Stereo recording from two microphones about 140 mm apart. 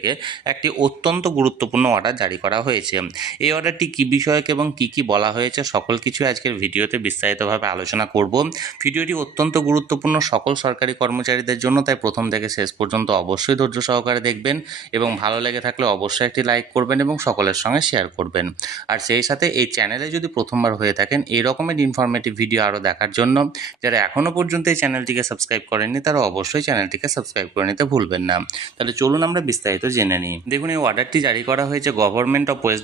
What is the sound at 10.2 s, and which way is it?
Speech, 30° right (ahead or behind).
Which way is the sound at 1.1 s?
20° right (ahead or behind).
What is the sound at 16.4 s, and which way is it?
Speech, 30° right (ahead or behind).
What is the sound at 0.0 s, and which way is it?
Speech, 30° right (ahead or behind).